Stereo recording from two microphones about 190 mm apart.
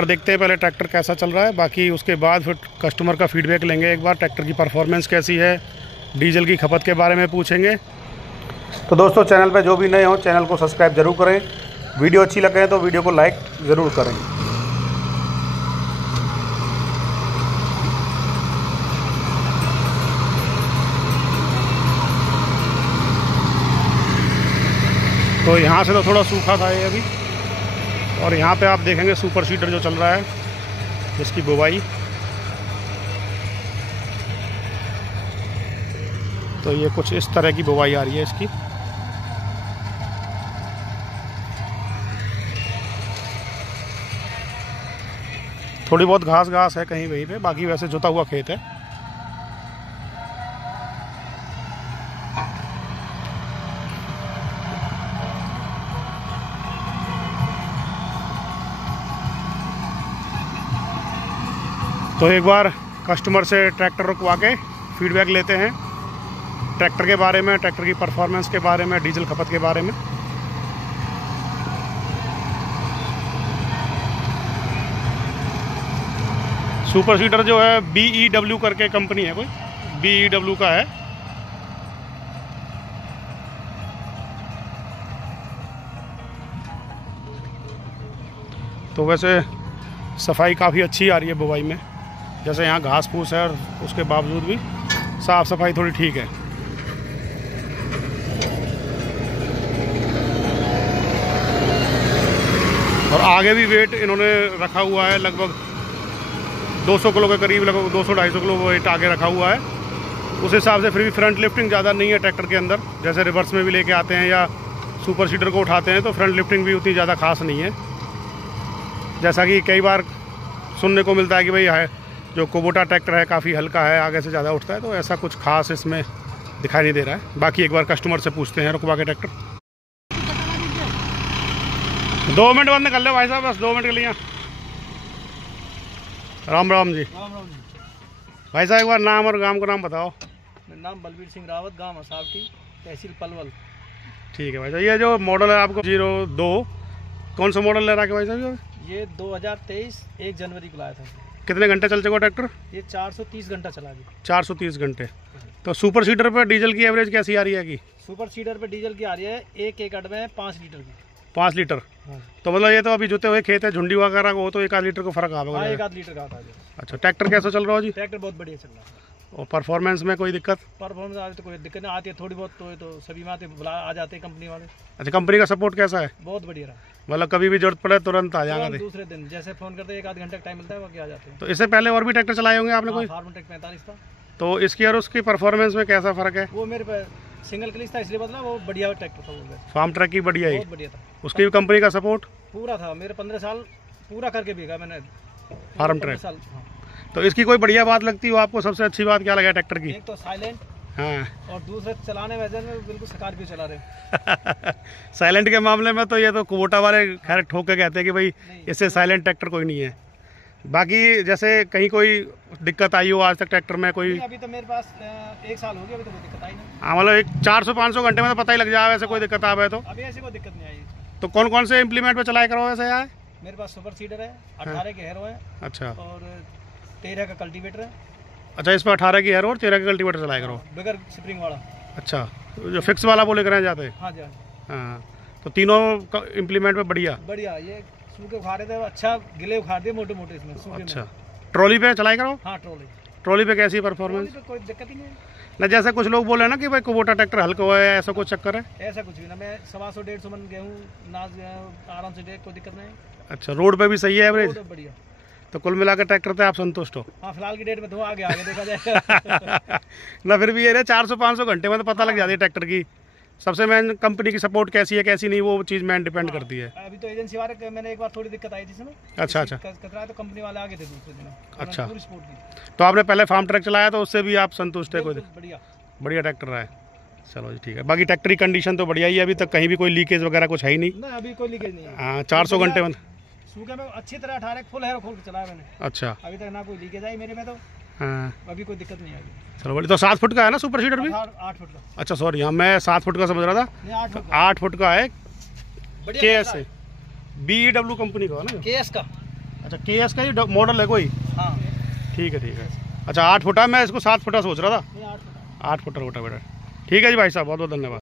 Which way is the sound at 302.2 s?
10° left (ahead or behind).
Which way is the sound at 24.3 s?
55° right (ahead or behind).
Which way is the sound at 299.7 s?
25° left (ahead or behind).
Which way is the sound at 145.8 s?
Centre (ahead or behind).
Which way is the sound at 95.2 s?
5° left (ahead or behind).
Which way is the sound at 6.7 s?
50° left (ahead or behind).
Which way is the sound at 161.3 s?
5° left (ahead or behind).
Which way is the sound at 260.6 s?
15° right (ahead or behind).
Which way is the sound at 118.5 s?
5° right (ahead or behind).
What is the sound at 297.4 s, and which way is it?
Speech, 10° left (ahead or behind).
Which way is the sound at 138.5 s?
20° right (ahead or behind).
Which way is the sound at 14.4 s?
10° right (ahead or behind).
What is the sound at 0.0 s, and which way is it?
A man's voice, 5° left (ahead or behind).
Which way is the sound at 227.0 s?
5° right (ahead or behind).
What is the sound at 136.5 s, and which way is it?
Speech, 15° right (ahead or behind).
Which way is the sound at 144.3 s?
Centre (ahead or behind).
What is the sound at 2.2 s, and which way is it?
Speech, 45° left (ahead or behind).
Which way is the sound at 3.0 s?
5° left (ahead or behind).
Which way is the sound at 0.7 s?
35° left (ahead or behind).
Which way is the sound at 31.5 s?
10° right (ahead or behind).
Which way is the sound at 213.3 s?
5° right (ahead or behind).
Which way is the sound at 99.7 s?
35° right (ahead or behind).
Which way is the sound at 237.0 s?
10° right (ahead or behind).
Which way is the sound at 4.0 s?
45° left (ahead or behind).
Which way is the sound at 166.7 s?
Centre (ahead or behind).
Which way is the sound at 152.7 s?
10° right (ahead or behind).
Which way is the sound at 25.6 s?
5° right (ahead or behind).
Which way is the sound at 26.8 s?
60° right (ahead or behind).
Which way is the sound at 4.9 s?
5° right (ahead or behind).